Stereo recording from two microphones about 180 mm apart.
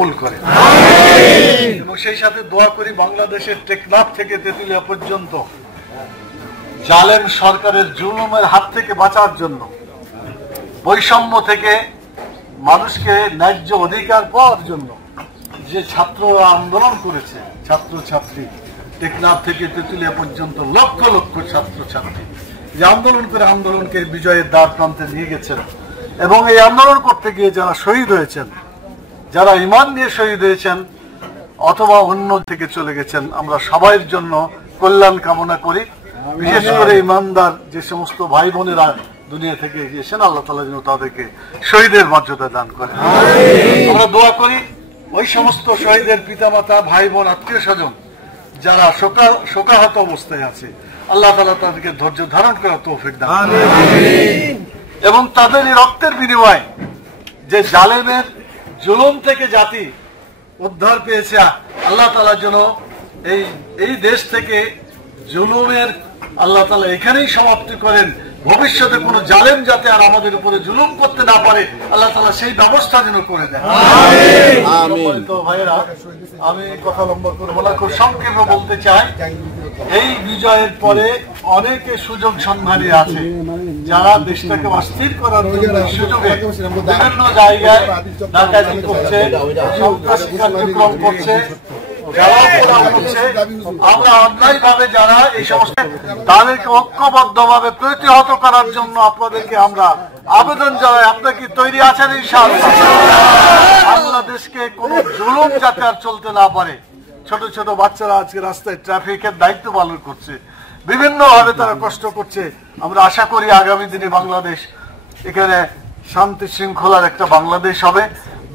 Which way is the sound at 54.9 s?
30° left (ahead or behind).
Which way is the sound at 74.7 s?
30° right (ahead or behind).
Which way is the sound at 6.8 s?
35° left (ahead or behind).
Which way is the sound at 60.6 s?
65° right (ahead or behind).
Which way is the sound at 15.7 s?
45° right (ahead or behind).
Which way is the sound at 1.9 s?
65° left (ahead or behind).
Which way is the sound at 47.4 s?
60° left (ahead or behind).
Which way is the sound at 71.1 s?
65° right (ahead or behind).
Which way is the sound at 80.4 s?
30° right (ahead or behind).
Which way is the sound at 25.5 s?
40° right (ahead or behind).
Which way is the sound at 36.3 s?
10° left (ahead or behind).